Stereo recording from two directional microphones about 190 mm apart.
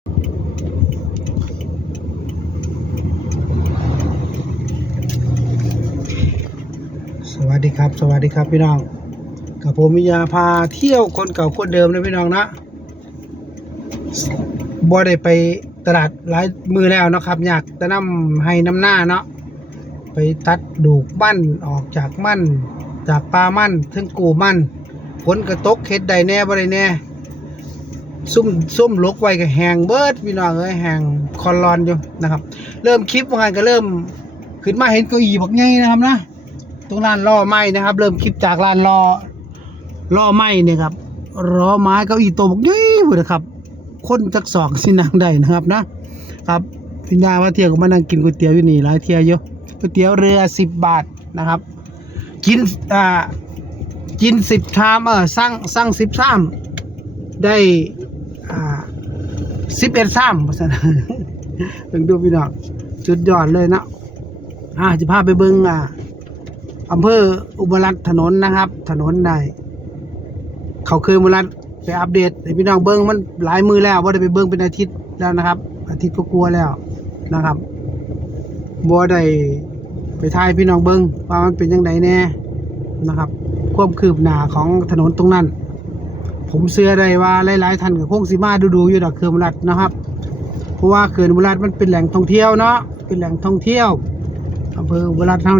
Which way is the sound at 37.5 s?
10° right (ahead or behind).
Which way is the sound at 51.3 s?
20° right (ahead or behind).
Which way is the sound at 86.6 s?
10° right (ahead or behind).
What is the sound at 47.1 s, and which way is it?
Speech, 40° right (ahead or behind).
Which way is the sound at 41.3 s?
10° right (ahead or behind).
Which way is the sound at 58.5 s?
10° right (ahead or behind).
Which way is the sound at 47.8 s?
40° right (ahead or behind).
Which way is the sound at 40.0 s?
30° right (ahead or behind).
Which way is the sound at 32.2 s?
5° left (ahead or behind).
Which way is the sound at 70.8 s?
10° right (ahead or behind).